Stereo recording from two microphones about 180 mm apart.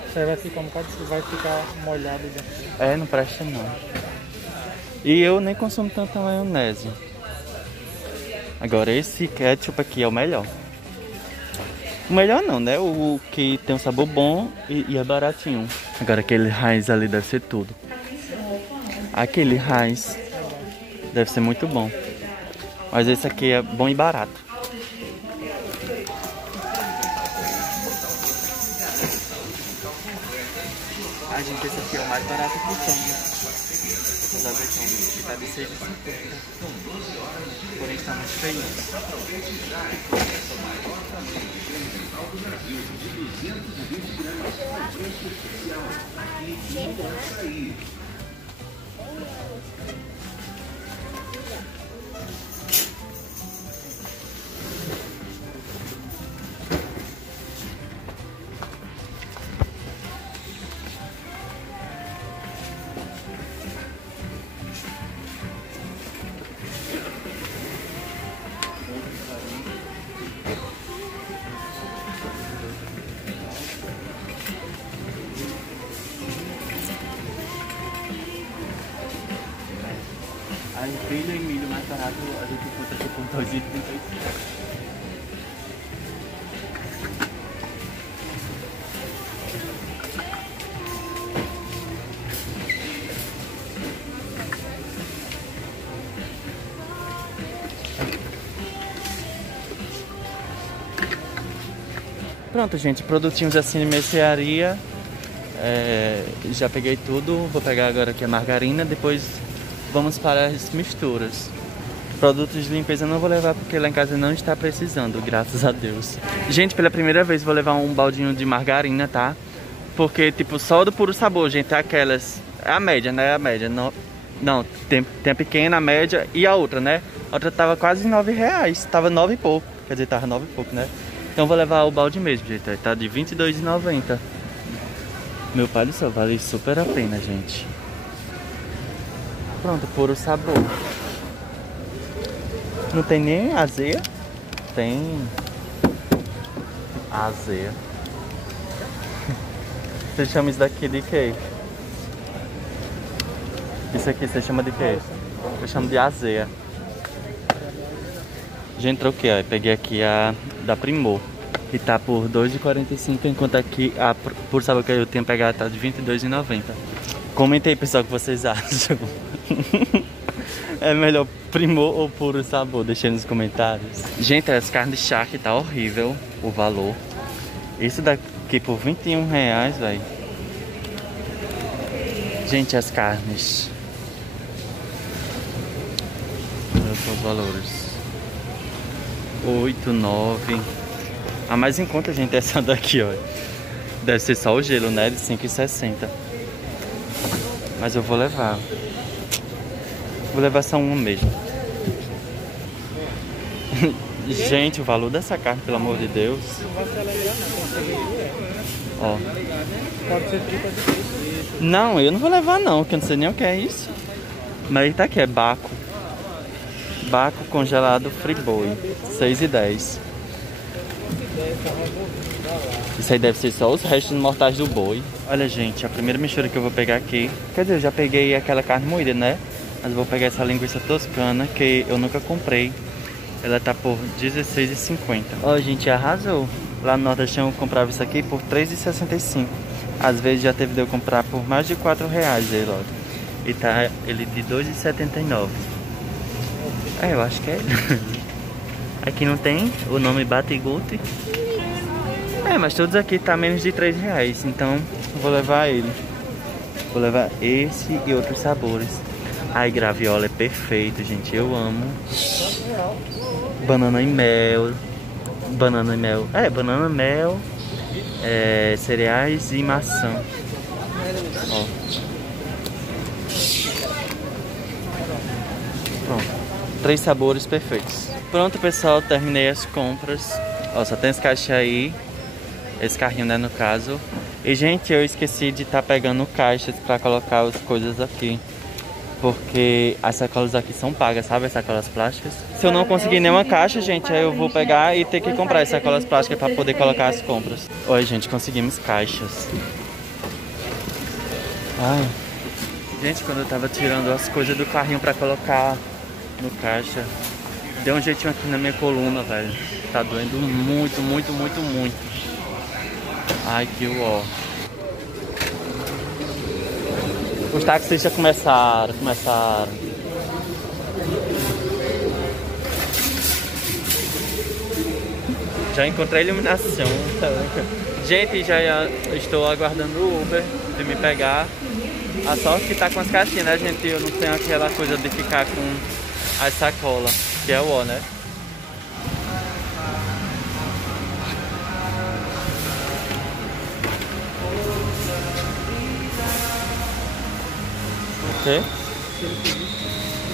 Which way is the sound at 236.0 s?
20° left (ahead or behind).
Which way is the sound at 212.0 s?
25° left (ahead or behind).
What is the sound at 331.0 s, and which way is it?
Speech, 5° right (ahead or behind).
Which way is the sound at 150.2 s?
5° left (ahead or behind).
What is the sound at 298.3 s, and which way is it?
Speech, 5° right (ahead or behind).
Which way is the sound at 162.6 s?
35° left (ahead or behind).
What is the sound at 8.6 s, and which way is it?
A man's voice, 5° right (ahead or behind).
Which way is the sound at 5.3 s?
15° right (ahead or behind).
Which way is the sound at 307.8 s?
15° left (ahead or behind).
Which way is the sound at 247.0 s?
10° left (ahead or behind).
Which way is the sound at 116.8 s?
10° left (ahead or behind).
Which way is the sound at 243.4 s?
5° left (ahead or behind).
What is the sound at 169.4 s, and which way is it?
Speech, 30° left (ahead or behind).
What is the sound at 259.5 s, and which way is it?
Speech, 10° left (ahead or behind).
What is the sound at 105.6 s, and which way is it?
Speech, 20° right (ahead or behind).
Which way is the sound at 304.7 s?
10° left (ahead or behind).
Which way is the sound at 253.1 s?
5° left (ahead or behind).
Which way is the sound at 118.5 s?
5° right (ahead or behind).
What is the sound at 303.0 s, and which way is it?
Speech, 15° left (ahead or behind).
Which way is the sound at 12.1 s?
15° left (ahead or behind).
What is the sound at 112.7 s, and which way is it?
Speech, 10° right (ahead or behind).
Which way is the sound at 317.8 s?
20° left (ahead or behind).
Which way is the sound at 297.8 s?
10° left (ahead or behind).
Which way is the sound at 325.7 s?
Centre (ahead or behind).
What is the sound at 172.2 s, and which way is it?
Speech, 25° left (ahead or behind).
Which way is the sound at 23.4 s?
10° left (ahead or behind).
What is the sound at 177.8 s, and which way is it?
Speech, 15° left (ahead or behind).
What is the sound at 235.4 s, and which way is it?
Speech, 25° left (ahead or behind).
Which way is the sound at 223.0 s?
20° left (ahead or behind).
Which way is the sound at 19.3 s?
20° left (ahead or behind).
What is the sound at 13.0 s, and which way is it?
Speech, 25° left (ahead or behind).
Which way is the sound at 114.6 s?
10° right (ahead or behind).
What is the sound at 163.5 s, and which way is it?
Speech, 20° left (ahead or behind).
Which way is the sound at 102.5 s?
30° right (ahead or behind).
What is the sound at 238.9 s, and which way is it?
A man's voice, 5° right (ahead or behind).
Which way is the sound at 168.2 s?
10° left (ahead or behind).